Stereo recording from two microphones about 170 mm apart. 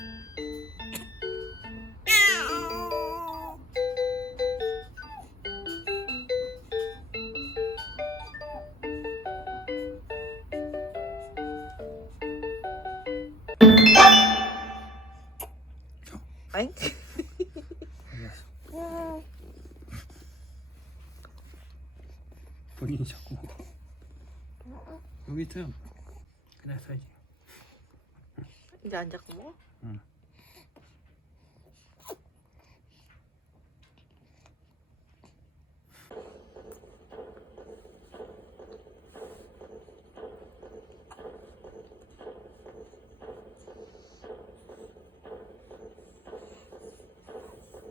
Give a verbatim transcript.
Ay. 본인이 자꾸 여기 있어요. 그래 써야지. 이제 안 잡고 먹어? 응.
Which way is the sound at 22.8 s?
5° left (ahead or behind).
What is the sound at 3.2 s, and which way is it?
Music, 20° left (ahead or behind).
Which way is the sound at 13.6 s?
Centre (ahead or behind).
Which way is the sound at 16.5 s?
15° left (ahead or behind).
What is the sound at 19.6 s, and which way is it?
Wild animals, centre (ahead or behind).